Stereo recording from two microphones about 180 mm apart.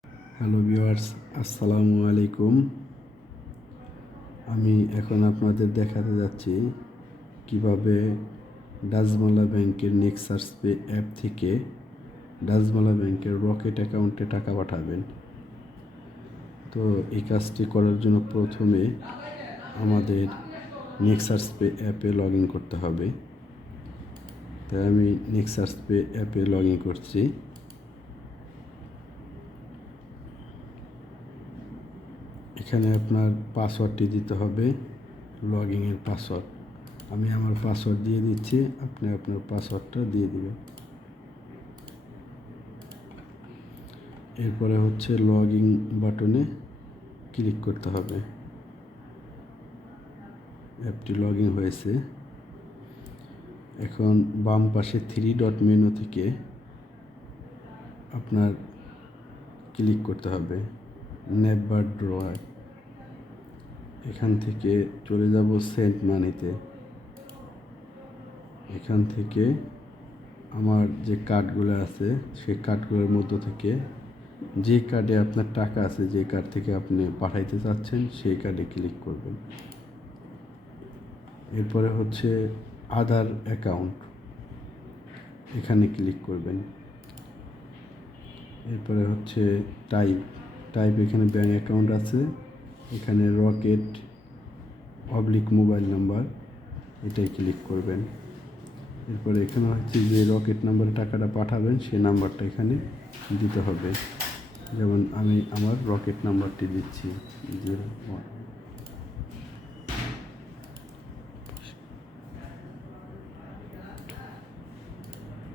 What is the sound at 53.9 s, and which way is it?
A man's voice, 30° left (ahead or behind).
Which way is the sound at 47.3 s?
35° left (ahead or behind).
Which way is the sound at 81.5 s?
30° left (ahead or behind).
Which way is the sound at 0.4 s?
40° left (ahead or behind).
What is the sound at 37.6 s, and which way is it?
Speech, 30° left (ahead or behind).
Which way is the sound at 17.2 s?
35° left (ahead or behind).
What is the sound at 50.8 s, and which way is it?
A man's voice, 30° left (ahead or behind).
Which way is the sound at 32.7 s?
35° left (ahead or behind).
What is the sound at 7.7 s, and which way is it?
Speech, 30° left (ahead or behind).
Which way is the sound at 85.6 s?
30° left (ahead or behind).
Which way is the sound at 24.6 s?
35° left (ahead or behind).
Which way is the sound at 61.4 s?
30° left (ahead or behind).